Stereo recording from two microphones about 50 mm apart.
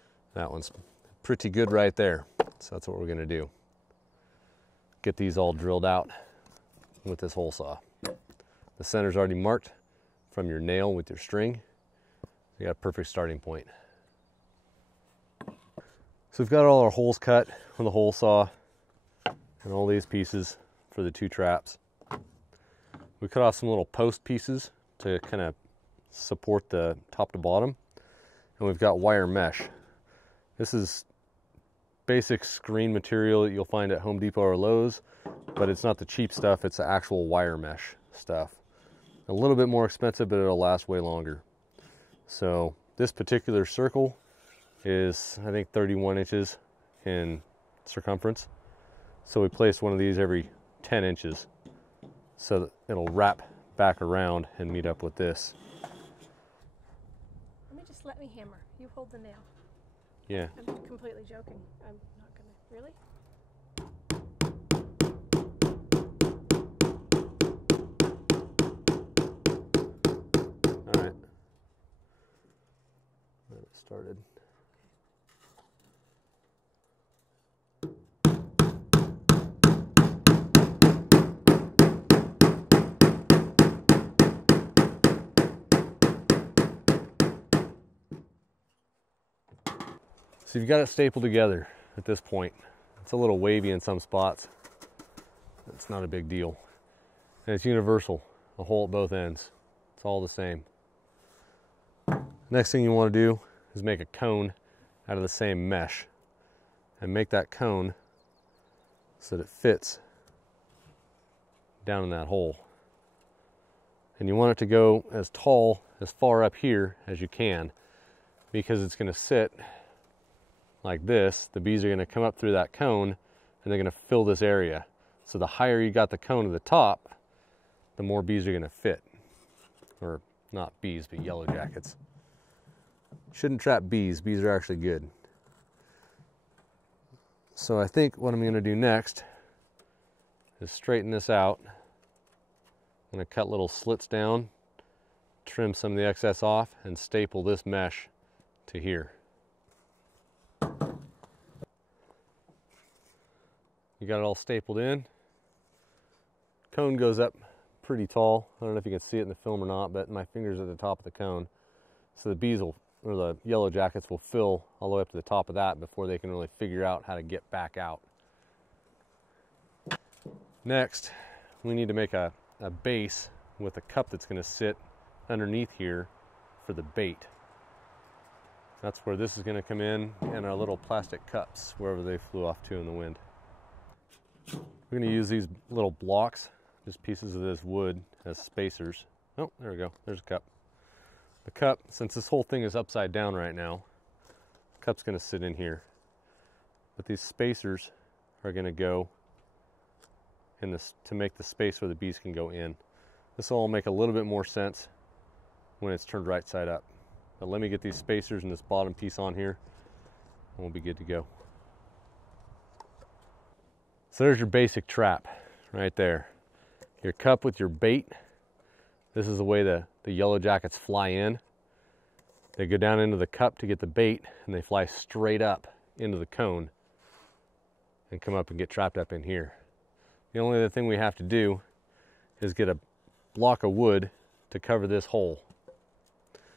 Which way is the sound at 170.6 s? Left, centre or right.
Left.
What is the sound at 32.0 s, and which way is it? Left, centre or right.
Speech, left.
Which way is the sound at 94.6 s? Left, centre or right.
Left.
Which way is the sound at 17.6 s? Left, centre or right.
Centre.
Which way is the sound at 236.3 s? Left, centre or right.
Left.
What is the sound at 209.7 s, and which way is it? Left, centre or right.
Clip-clop, left.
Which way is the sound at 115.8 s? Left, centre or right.
Left.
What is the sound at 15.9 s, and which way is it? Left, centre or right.
Speech, centre.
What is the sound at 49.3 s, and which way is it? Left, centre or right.
Speech, left.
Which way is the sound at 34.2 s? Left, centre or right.
Left.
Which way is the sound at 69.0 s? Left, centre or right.
Centre.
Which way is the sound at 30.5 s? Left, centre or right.
Left.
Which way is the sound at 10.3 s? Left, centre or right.
Left.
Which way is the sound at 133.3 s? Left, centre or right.
Left.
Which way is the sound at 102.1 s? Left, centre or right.
Left.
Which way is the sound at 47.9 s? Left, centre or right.
Left.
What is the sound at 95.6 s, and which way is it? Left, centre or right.
Speech, left.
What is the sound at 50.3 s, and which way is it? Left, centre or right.
Speech, centre.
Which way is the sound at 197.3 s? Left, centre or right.
Left.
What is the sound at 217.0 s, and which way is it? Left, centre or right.
Speech, left.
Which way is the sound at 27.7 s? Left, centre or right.
Left.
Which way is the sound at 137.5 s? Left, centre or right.
Left.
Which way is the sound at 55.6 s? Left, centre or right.
Centre.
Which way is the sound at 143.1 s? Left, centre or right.
Left.